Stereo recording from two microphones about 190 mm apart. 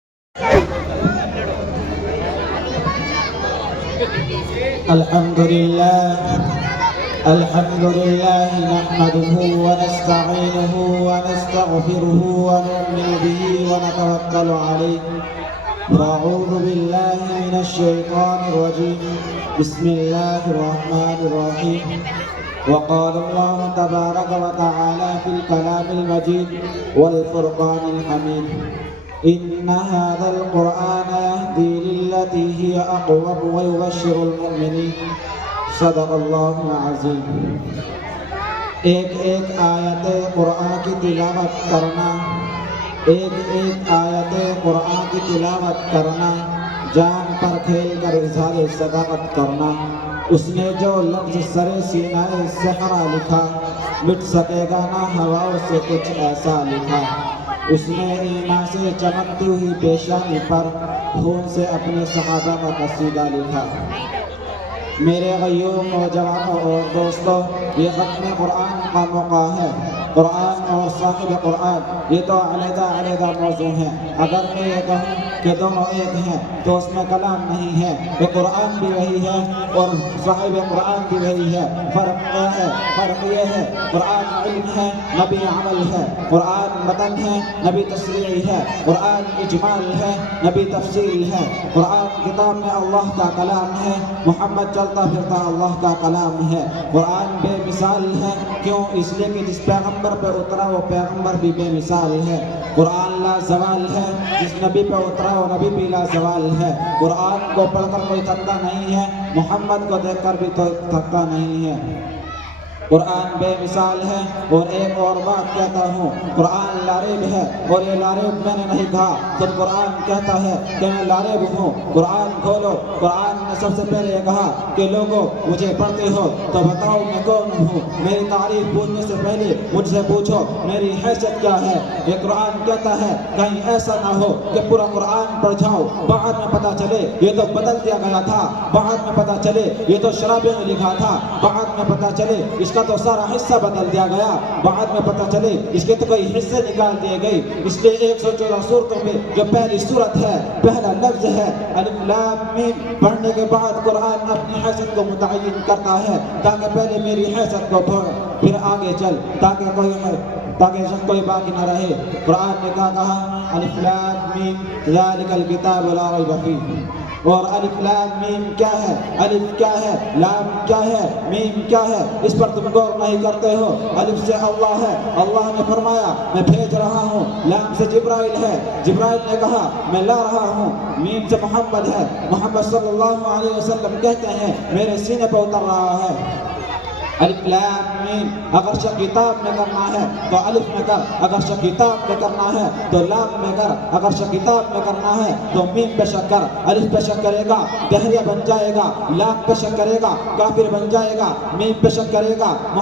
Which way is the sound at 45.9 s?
40° right (ahead or behind).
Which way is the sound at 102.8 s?
40° right (ahead or behind).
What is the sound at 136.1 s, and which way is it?
A man's voice, 40° right (ahead or behind).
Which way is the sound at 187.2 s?
40° right (ahead or behind).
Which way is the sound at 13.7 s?
40° right (ahead or behind).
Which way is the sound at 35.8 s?
40° right (ahead or behind).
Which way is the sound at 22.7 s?
40° right (ahead or behind).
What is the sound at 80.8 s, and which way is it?
A man's voice, 40° right (ahead or behind).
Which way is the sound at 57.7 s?
40° right (ahead or behind).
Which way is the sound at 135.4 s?
40° right (ahead or behind).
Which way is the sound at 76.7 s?
40° right (ahead or behind).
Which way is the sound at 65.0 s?
40° right (ahead or behind).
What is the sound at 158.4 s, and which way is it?
A man's voice, 40° right (ahead or behind).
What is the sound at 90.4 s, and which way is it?
A man's voice, 40° right (ahead or behind).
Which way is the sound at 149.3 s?
40° right (ahead or behind).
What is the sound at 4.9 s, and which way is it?
Speech, 40° right (ahead or behind).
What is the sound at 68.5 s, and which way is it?
A man's voice, 40° right (ahead or behind).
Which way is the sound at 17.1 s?
40° right (ahead or behind).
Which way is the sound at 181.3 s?
40° right (ahead or behind).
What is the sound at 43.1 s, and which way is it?
Music, 40° right (ahead or behind).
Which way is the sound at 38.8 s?
40° right (ahead or behind).